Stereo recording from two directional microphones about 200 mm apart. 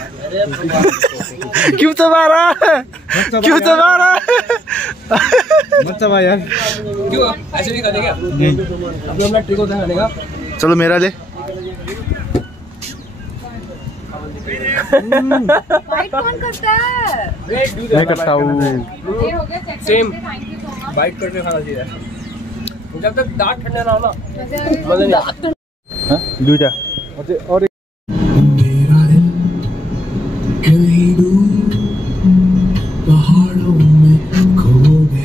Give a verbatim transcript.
क्यों चबा रहा है? क्यों चबा रहा है? मत चबा यार। क्यों ऐसे नहीं करेगा? नहीं। अब अपना ट्रिक होता है खाने का। चलो मेरा ले। बाइट कौन करता है? मैं करता हूँ। सेम बाइट करके खाना चाहिए। जब तक दांत ठंडा ना हो ना मजा नहीं आता। हाँ दूजा और मेरा दिल कहीं दूर पहाड़ों में खो गया।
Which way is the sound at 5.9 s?
60° left (ahead or behind).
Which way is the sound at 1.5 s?
5° right (ahead or behind).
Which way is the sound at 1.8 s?
5° left (ahead or behind).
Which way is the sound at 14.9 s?
10° right (ahead or behind).